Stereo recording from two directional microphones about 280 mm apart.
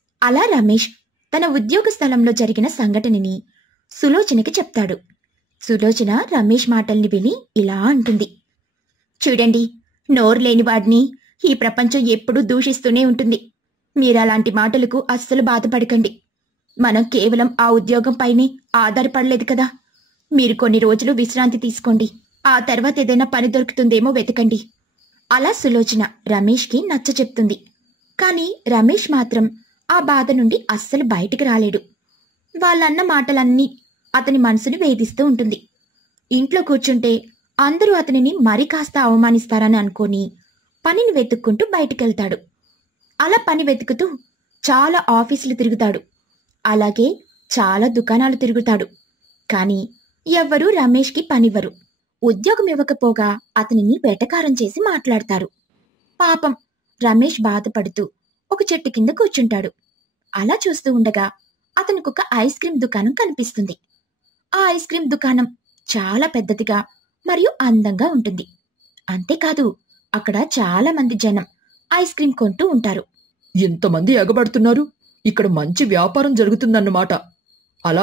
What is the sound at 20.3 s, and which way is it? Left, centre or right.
Speech, centre.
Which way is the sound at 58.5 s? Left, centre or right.
Centre.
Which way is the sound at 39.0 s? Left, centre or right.
Centre.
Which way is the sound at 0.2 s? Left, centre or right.
Centre.